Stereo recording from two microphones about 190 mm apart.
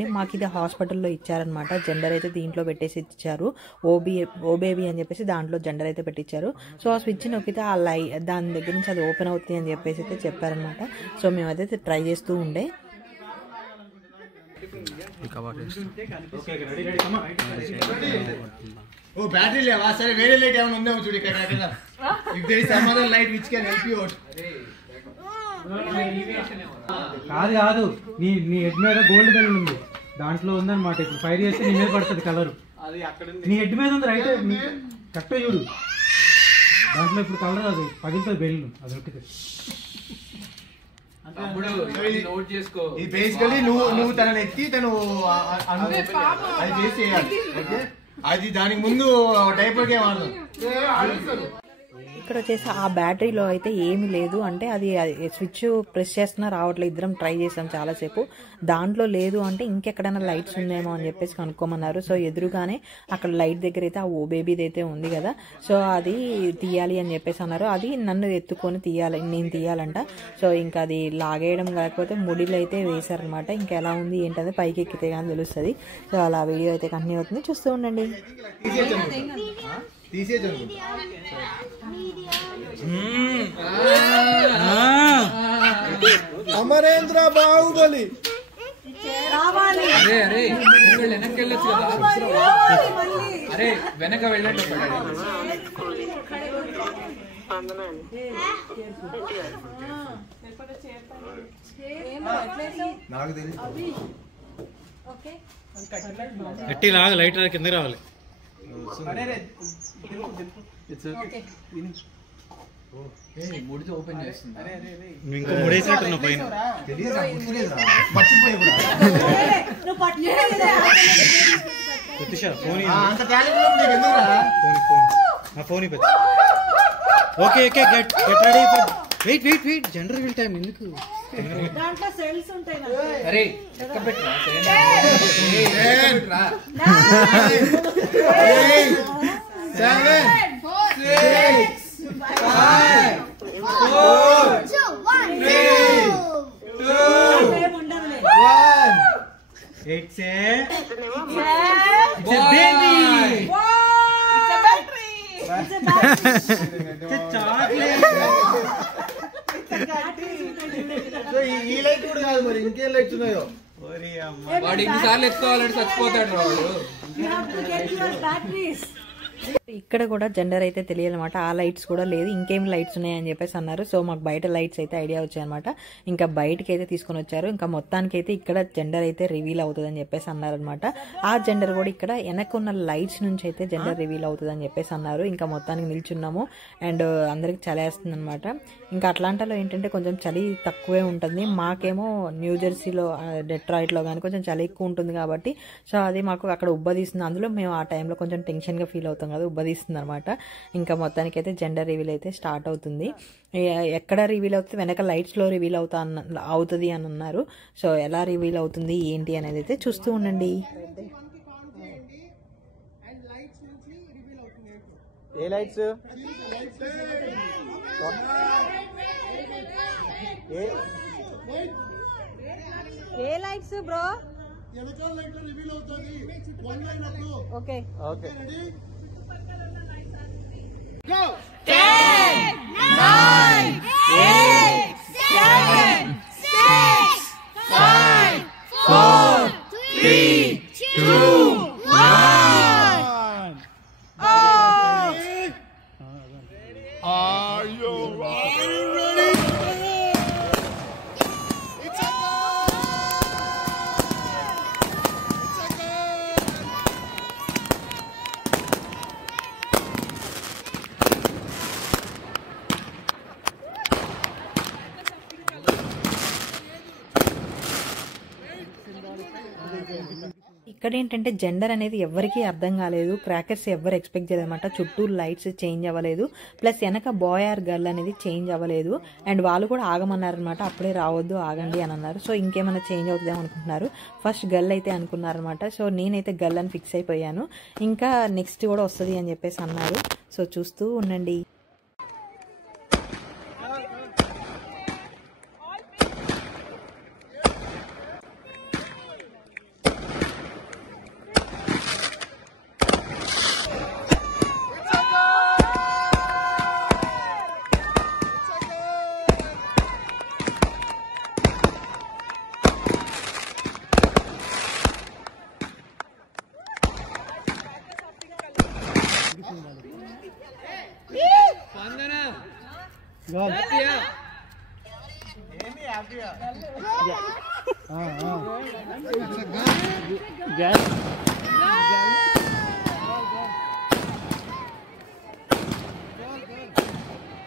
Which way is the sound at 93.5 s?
55° left (ahead or behind).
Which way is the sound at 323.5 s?
55° left (ahead or behind).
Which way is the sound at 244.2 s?
35° left (ahead or behind).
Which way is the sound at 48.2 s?
55° left (ahead or behind).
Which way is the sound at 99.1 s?
10° right (ahead or behind).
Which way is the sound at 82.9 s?
25° left (ahead or behind).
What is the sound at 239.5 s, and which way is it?
Crowd, 35° left (ahead or behind).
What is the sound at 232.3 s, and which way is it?
Crowd, 50° left (ahead or behind).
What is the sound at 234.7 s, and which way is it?
Crowd, 45° left (ahead or behind).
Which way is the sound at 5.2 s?
5° right (ahead or behind).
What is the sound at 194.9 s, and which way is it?
Speech, 5° left (ahead or behind).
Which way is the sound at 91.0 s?
55° left (ahead or behind).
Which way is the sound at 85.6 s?
30° left (ahead or behind).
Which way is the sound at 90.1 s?
55° left (ahead or behind).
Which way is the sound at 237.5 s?
35° left (ahead or behind).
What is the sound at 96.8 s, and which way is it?
A man's voice, 10° right (ahead or behind).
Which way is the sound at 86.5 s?
45° right (ahead or behind).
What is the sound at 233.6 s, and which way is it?
Baby cry, 45° left (ahead or behind).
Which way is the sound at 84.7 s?
30° left (ahead or behind).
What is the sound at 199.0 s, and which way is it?
Speech, 5° left (ahead or behind).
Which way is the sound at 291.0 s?
5° right (ahead or behind).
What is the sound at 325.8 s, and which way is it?
Speech, centre (ahead or behind).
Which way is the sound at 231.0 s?
35° left (ahead or behind).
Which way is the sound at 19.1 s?
60° left (ahead or behind).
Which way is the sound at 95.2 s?
10° right (ahead or behind).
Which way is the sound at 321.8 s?
55° left (ahead or behind).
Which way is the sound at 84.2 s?
50° left (ahead or behind).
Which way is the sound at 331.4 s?
45° left (ahead or behind).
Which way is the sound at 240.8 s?
40° left (ahead or behind).